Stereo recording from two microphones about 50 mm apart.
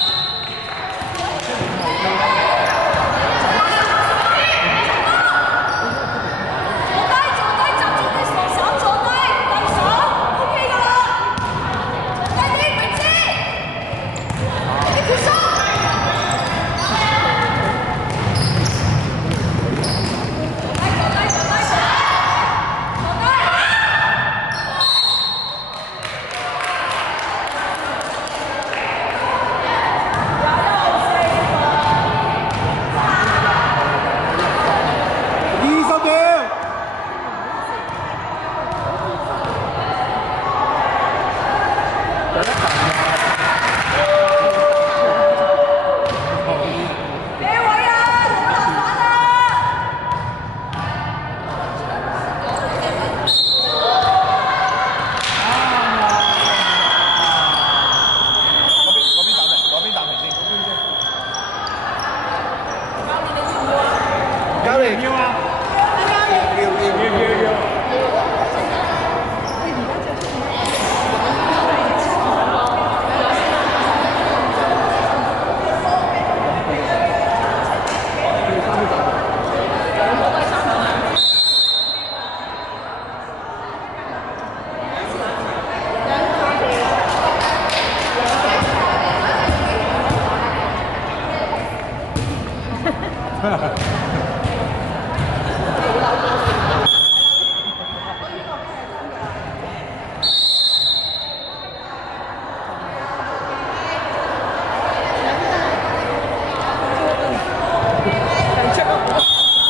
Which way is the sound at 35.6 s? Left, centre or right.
Right.